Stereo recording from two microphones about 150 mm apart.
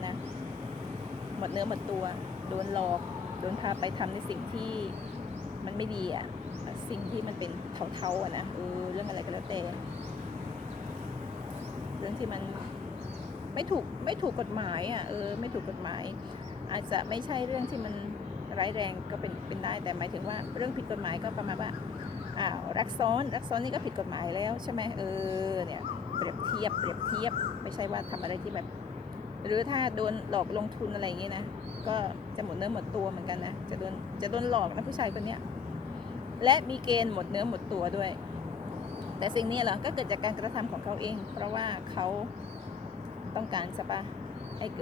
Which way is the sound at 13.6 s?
30° right (ahead or behind).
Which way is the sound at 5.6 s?
30° right (ahead or behind).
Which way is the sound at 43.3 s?
30° right (ahead or behind).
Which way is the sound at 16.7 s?
30° right (ahead or behind).